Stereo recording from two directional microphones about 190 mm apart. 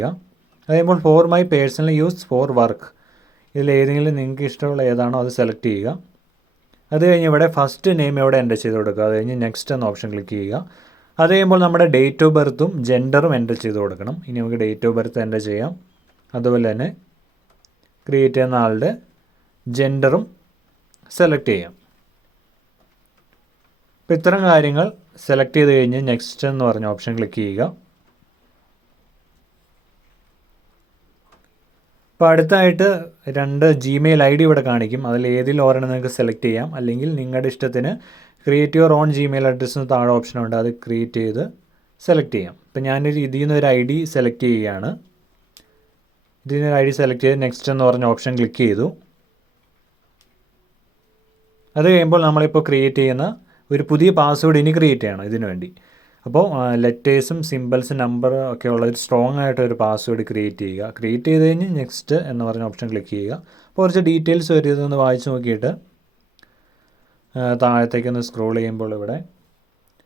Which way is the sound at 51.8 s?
15° right (ahead or behind).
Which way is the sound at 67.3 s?
20° right (ahead or behind).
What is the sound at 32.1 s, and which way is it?
Speech, 10° right (ahead or behind).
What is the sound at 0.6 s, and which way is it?
Speech, 20° right (ahead or behind).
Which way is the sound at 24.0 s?
15° right (ahead or behind).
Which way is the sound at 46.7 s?
15° right (ahead or behind).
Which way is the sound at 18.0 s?
15° right (ahead or behind).